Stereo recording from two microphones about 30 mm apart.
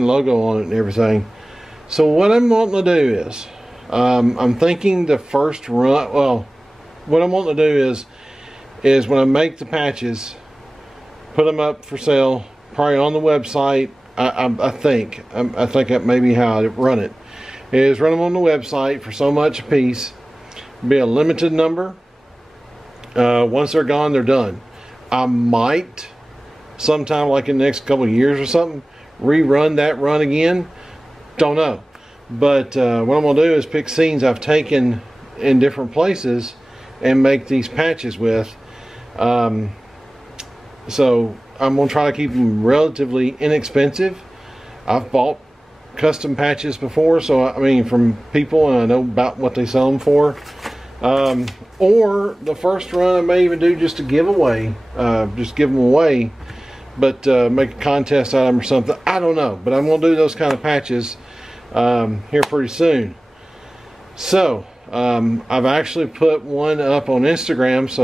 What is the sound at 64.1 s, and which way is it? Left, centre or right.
Speech, centre.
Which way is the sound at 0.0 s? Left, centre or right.
Right.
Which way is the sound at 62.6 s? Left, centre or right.
Right.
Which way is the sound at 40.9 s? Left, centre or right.
Centre.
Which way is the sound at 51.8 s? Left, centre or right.
Right.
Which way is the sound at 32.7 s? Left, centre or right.
Centre.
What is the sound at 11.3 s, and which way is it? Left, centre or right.
A man's voice, right.